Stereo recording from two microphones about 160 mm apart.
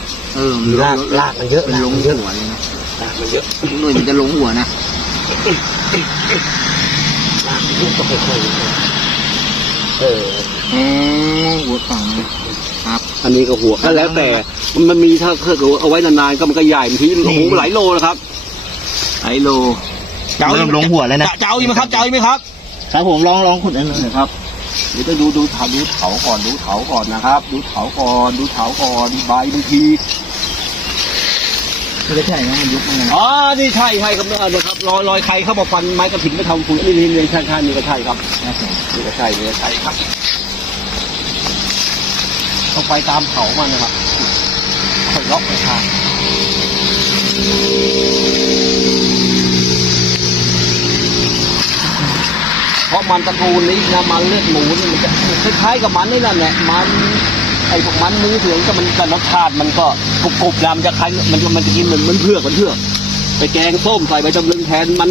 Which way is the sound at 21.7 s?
30° left (ahead or behind).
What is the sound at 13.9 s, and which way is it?
Speech, 25° right (ahead or behind).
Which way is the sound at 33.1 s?
20° right (ahead or behind).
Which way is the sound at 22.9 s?
35° right (ahead or behind).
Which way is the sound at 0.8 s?
15° right (ahead or behind).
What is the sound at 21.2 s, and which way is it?
Speech, 35° left (ahead or behind).